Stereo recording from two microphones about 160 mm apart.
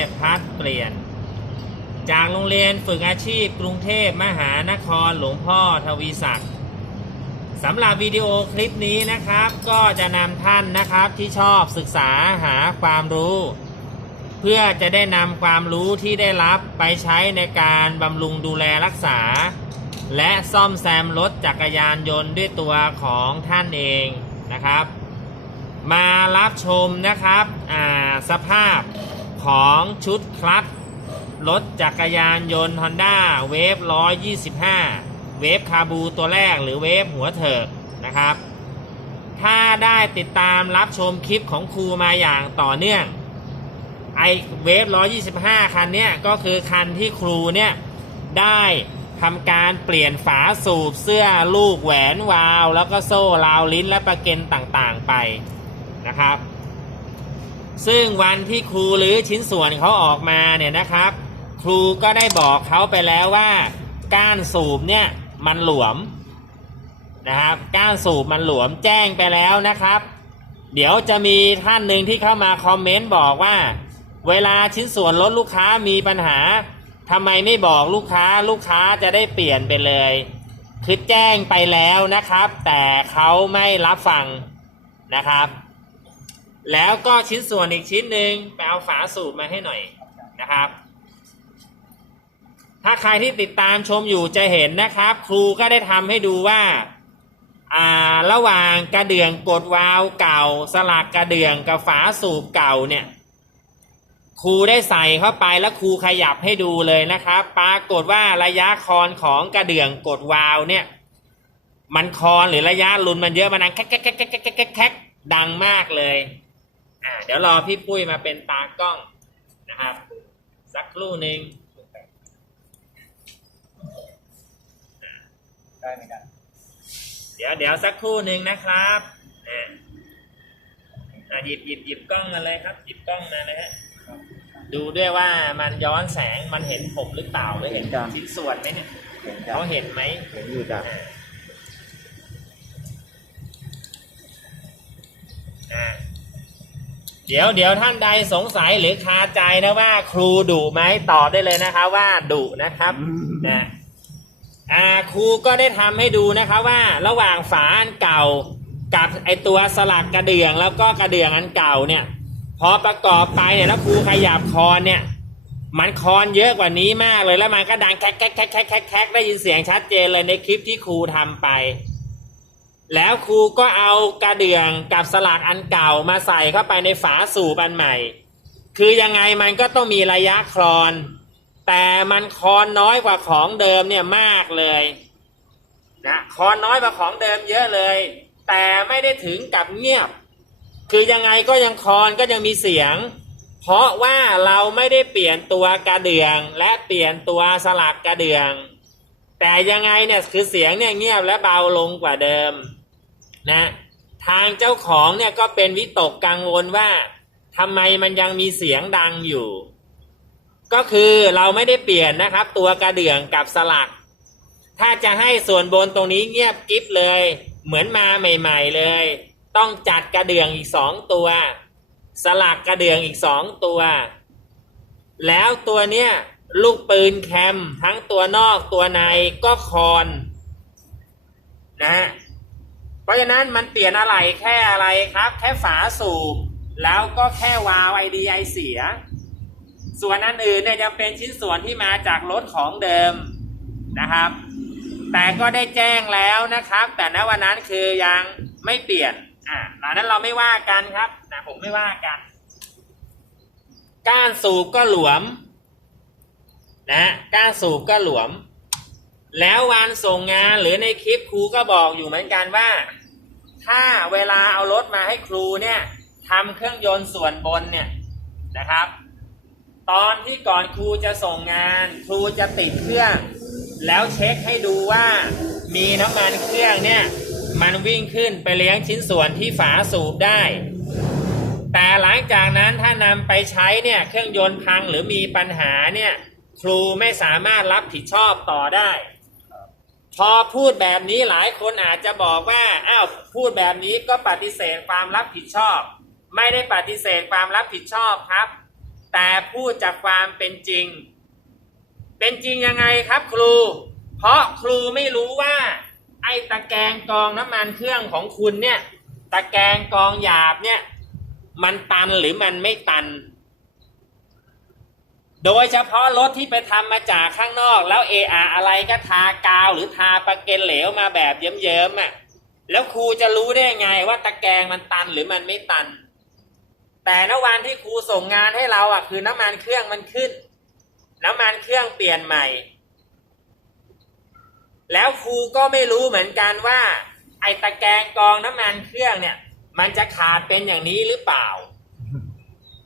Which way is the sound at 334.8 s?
15° left (ahead or behind).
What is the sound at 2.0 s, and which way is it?
Speech, 50° left (ahead or behind).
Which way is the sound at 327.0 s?
20° left (ahead or behind).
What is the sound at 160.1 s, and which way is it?
Speech, 40° left (ahead or behind).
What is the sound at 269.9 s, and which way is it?
A man's voice, 15° left (ahead or behind).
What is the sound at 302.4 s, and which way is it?
A man's voice, 10° left (ahead or behind).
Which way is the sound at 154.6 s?
40° left (ahead or behind).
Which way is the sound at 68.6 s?
45° left (ahead or behind).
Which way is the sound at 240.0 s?
15° left (ahead or behind).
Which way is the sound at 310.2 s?
40° left (ahead or behind).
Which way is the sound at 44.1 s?
40° left (ahead or behind).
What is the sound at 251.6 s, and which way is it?
A man's voice, 20° left (ahead or behind).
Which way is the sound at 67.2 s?
40° left (ahead or behind).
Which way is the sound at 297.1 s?
15° left (ahead or behind).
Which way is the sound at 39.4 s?
50° left (ahead or behind).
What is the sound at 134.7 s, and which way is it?
Speech, 35° left (ahead or behind).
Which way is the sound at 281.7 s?
50° left (ahead or behind).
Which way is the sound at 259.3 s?
50° left (ahead or behind).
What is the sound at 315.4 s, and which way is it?
A man's voice, 40° left (ahead or behind).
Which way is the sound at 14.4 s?
50° left (ahead or behind).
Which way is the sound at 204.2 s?
30° left (ahead or behind).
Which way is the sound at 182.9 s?
40° left (ahead or behind).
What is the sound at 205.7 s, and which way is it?
Speech, 35° left (ahead or behind).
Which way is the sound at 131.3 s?
50° left (ahead or behind).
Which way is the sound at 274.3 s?
20° left (ahead or behind).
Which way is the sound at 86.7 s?
45° left (ahead or behind).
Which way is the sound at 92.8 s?
45° left (ahead or behind).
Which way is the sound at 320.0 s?
40° left (ahead or behind).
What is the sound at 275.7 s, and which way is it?
Speech, 20° left (ahead or behind).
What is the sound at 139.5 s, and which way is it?
Speech, 30° left (ahead or behind).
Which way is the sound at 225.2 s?
35° left (ahead or behind).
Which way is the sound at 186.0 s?
20° left (ahead or behind).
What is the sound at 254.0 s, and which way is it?
A woman's voice, 25° left (ahead or behind).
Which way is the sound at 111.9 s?
50° left (ahead or behind).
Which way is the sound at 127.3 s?
50° left (ahead or behind).